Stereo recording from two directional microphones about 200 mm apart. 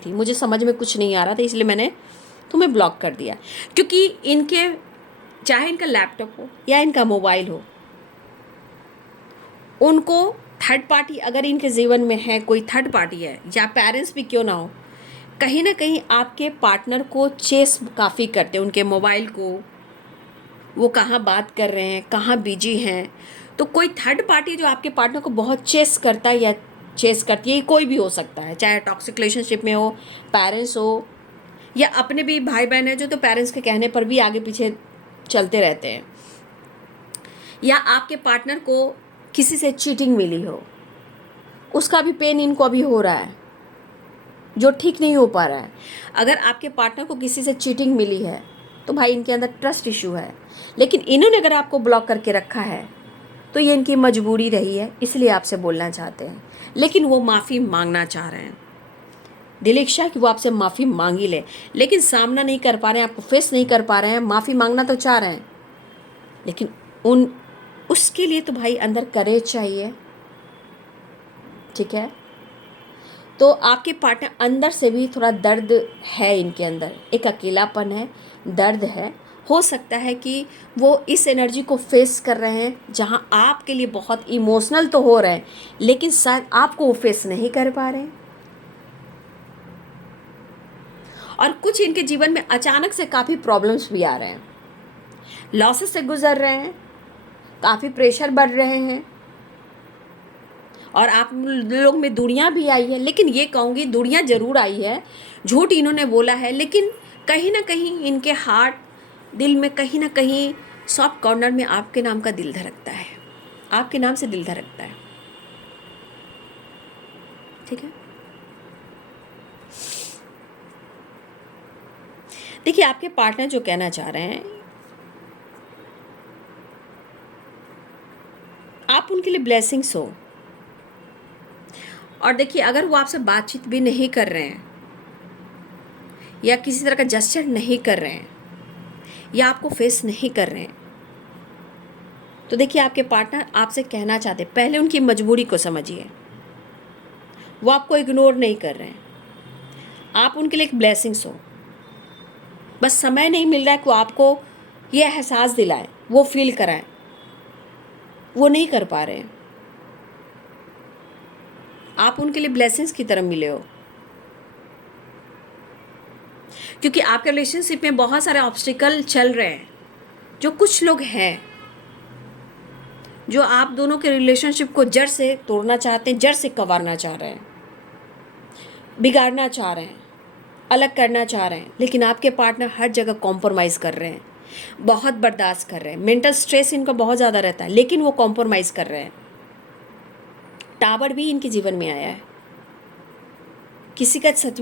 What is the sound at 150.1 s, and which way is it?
A woman's voice, 35° left (ahead or behind).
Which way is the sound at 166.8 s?
50° left (ahead or behind).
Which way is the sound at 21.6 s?
30° left (ahead or behind).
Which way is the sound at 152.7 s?
40° left (ahead or behind).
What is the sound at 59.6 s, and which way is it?
Speech, 30° left (ahead or behind).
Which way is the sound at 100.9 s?
40° left (ahead or behind).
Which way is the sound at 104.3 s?
25° left (ahead or behind).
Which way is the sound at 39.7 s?
15° left (ahead or behind).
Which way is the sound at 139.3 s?
50° left (ahead or behind).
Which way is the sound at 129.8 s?
30° left (ahead or behind).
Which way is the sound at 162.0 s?
40° left (ahead or behind).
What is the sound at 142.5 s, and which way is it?
A woman's voice, 35° left (ahead or behind).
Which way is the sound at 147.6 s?
35° left (ahead or behind).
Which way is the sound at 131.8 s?
50° left (ahead or behind).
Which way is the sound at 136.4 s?
50° left (ahead or behind).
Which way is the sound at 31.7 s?
45° left (ahead or behind).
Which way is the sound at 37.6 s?
55° left (ahead or behind).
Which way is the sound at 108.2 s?
45° left (ahead or behind).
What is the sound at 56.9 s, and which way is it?
A woman's voice, 35° left (ahead or behind).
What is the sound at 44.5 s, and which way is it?
Speech, 20° left (ahead or behind).